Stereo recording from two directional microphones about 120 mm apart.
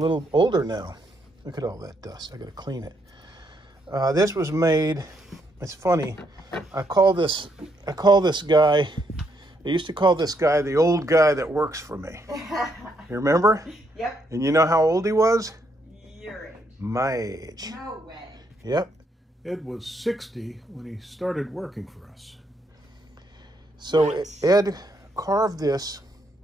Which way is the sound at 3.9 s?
30° right (ahead or behind).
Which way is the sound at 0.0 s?
45° right (ahead or behind).